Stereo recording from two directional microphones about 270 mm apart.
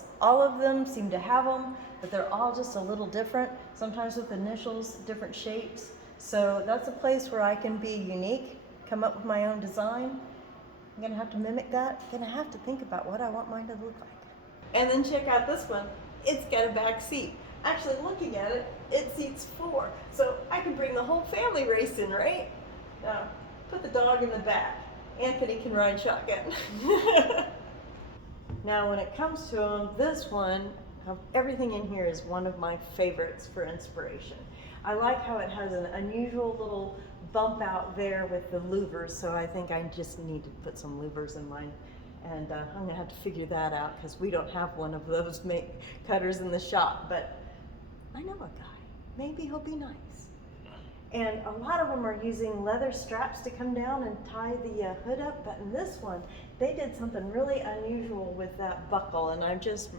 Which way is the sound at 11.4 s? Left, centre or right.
Centre.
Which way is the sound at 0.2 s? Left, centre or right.
Centre.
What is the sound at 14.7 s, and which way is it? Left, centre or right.
A woman's voice, centre.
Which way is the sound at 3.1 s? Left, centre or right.
Centre.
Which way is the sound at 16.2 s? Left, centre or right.
Centre.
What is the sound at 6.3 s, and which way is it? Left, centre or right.
A woman's voice, centre.